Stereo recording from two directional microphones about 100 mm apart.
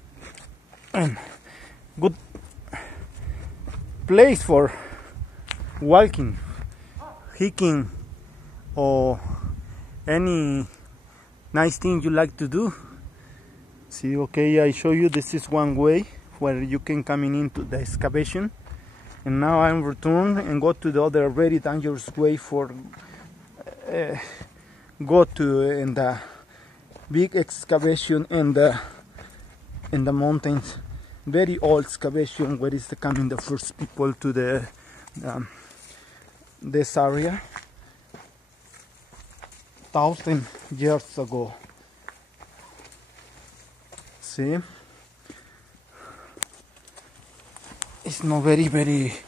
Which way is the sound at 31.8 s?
50° left (ahead or behind).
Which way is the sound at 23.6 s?
15° left (ahead or behind).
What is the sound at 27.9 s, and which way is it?
Speech, 80° left.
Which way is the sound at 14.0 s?
10° right (ahead or behind).